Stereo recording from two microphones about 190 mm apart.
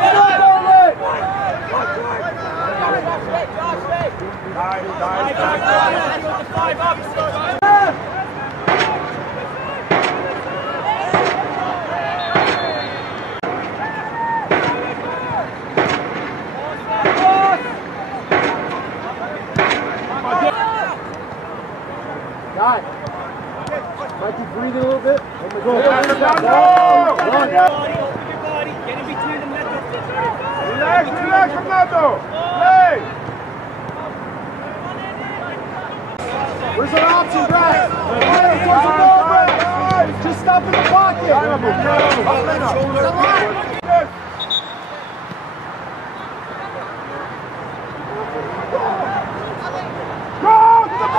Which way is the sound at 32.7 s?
5° left (ahead or behind).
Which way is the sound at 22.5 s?
20° left (ahead or behind).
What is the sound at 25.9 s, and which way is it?
Speech, 5° left (ahead or behind).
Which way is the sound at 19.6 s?
15° right (ahead or behind).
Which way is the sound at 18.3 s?
15° right (ahead or behind).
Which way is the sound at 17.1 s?
15° right (ahead or behind).